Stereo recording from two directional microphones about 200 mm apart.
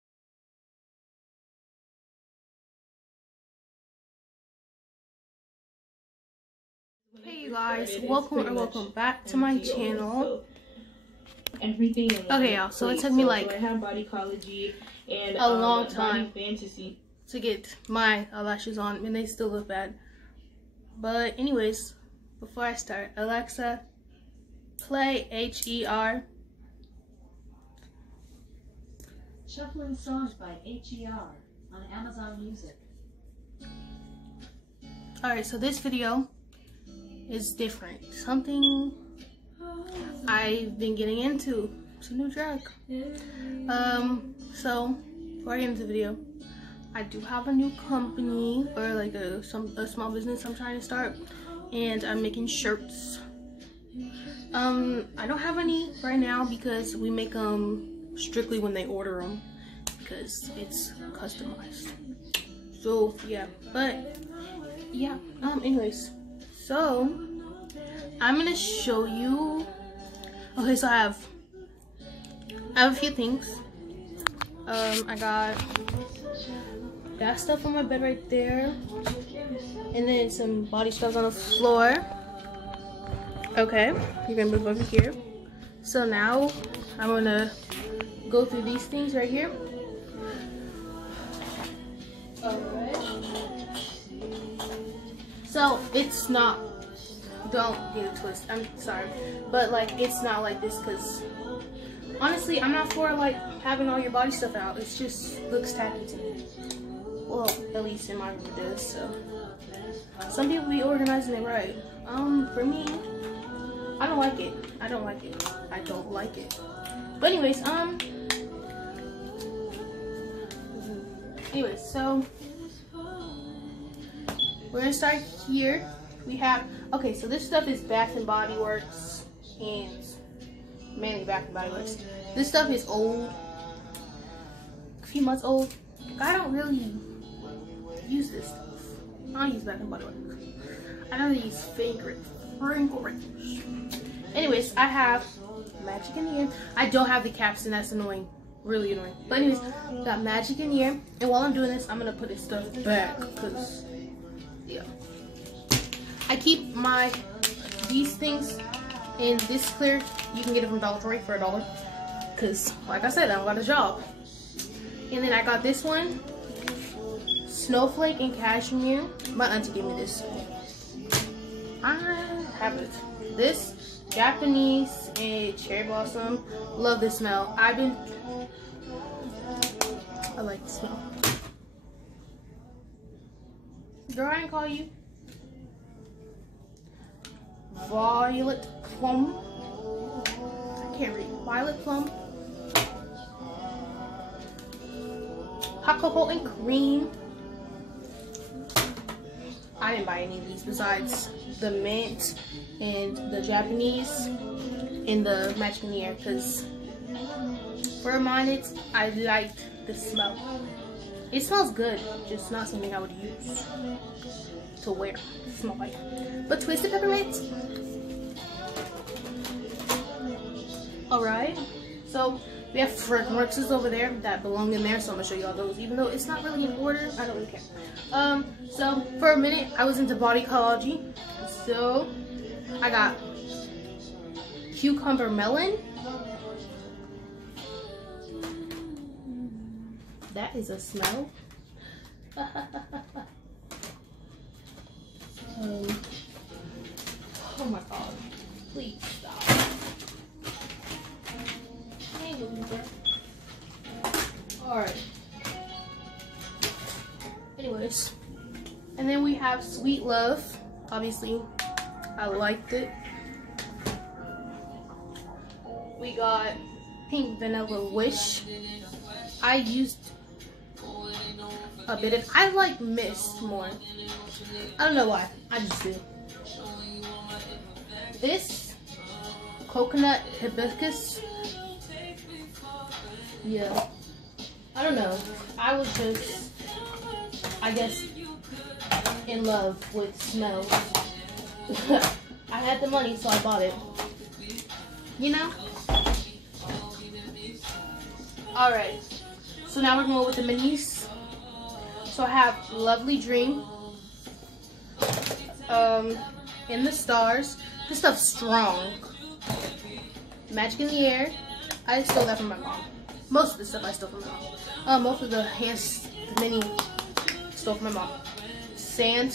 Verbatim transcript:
Hey you guys, welcome or welcome back to my channel. Everything okay y'all, so it took me like and a long time to get my eyelashes on and they still look bad. But anyways, before I start, Alexa, play H E R. Shuffling Songs by H E R on Amazon Music. Alright, so this video is different. Something I've been getting into. It's a new drug. Um, so before I get into the video, I do have a new company or like a some a small business I'm trying to start, and I'm making shirts. Um, I don't have any right now because we make them strictly when they order them because it's customized. So yeah, but yeah. Um, anyways. So, I'm gonna show you. Okay, so I have, I have a few things. Um, I got that stuff on my bed right there, and then some body stuff on the floor. Okay, you're gonna move over here. So now I'm gonna go through these things right here. Alright. So it's not, don't get it twisted, I'm sorry, but like it's not like this because honestly I'm not for like having all your body stuff out. It just looks tacky to me. Well, at least in my room it does. So some people be organizing it right. Um, for me, I don't like it. I don't like it. I don't like it. But anyways, um, anyways, so. We're gonna start here. We have, okay, so this stuff is Bath and Body Works, and mainly Bath and Body Works. This stuff is old, a few months old. I don't really use this stuff. I don't use Bath and Body Works. I don't use finger wrinkles. Anyways, I have Magic in the Air. I don't have the caps, and that's annoying, really annoying. But anyways, got Magic in the Air, and while I'm doing this, I'm gonna put this stuff back because. Yeah. I keep my these things in this clear. You can get it from Dollar Tree for a dollar. Cause like I said, I don't got a job. And then I got this one, Snowflake and Cashmere. My auntie gave me this. I have it. This Japanese and Cherry Blossom. Love this smell. I've been, I like the smell. Girl, I didn't call you. Violet Plum. I can't read. Violet Plum. Hot cocoa and cream. I didn't buy any of these besides the mint and the Japanese and the matching ear, because for mine it's, I liked the smell. It smells good, just not something I would use to wear. Smell like. But Twisted Peppermint. Alright, so we have fragrances over there that belong in there, so I'm gonna show you all those, even though it's not really in order. I don't really care. Um, so for a minute I was into Bodycology, so I got Cucumber Melon. That is a smell. um, oh my god, please stop. Alright. Anyways. And then we have Sweet Love. Obviously, I liked it. We got Pink Vanilla Wish. I used a bit of, I like Mist more. I don't know why. I just do. This Coconut Hibiscus. Yeah, I don't know. I was just, I guess, in love with smells. I had the money, so I bought it. You know? Alright, so now we're going with the minis. So I have Lovely Dream. Um, In the Stars. This stuff's strong. Magic in the Air. I stole that from my mom. Most of the stuff I stole from my mom. Uh, most of the hands, the mini, stole from my mom. Sand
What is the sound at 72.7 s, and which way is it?
A woman's voice, 5° right (ahead or behind).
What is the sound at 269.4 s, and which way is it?
A woman's voice, 15° right (ahead or behind).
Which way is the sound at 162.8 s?
20° right (ahead or behind).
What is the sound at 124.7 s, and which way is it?
A woman's voice, 15° right (ahead or behind).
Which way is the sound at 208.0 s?
10° right (ahead or behind).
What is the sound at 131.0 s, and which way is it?
A woman's voice, 15° right (ahead or behind).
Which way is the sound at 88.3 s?
15° right (ahead or behind).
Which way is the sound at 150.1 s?
15° right (ahead or behind).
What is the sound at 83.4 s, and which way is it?
A woman's voice, 5° right (ahead or behind).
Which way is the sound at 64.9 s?
10° left (ahead or behind).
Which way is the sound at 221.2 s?
15° right (ahead or behind).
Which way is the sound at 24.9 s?
Centre (ahead or behind).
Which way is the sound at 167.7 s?
15° right (ahead or behind).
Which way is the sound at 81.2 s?
5° left (ahead or behind).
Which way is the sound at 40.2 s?
5° left (ahead or behind).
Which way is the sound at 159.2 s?
15° right (ahead or behind).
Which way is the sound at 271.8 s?
15° right (ahead or behind).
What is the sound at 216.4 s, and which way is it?
A woman's voice, 15° right (ahead or behind).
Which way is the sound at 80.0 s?
50° left (ahead or behind).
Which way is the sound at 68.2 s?
5° right (ahead or behind).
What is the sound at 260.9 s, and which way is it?
Music, 10° right (ahead or behind).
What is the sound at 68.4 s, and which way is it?
Speech, centre (ahead or behind).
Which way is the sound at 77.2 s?
50° left (ahead or behind).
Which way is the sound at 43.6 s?
5° left (ahead or behind).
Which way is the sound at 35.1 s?
Centre (ahead or behind).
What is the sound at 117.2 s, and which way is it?
A woman's voice, 10° right (ahead or behind).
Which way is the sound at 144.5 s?
10° right (ahead or behind).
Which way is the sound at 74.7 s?
Centre (ahead or behind).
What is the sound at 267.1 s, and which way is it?
A woman's voice, 15° right (ahead or behind).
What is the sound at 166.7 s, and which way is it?
Camera, centre (ahead or behind).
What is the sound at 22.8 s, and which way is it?
A woman's voice, centre (ahead or behind).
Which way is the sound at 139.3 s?
10° right (ahead or behind).